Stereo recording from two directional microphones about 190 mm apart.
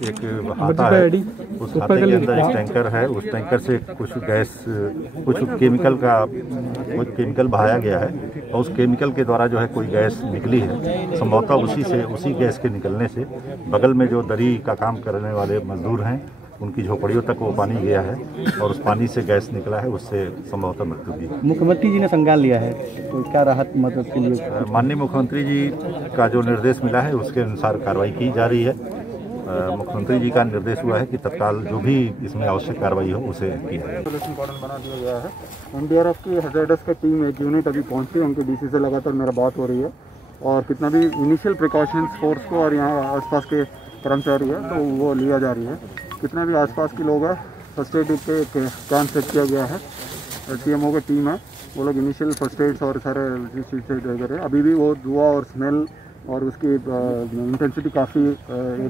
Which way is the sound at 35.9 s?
15° left (ahead or behind).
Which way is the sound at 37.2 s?
25° left (ahead or behind).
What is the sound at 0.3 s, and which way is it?
A man's voice, 5° left (ahead or behind).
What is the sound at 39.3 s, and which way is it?
Speech, 20° left (ahead or behind).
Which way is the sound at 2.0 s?
5° left (ahead or behind).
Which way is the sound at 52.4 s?
20° left (ahead or behind).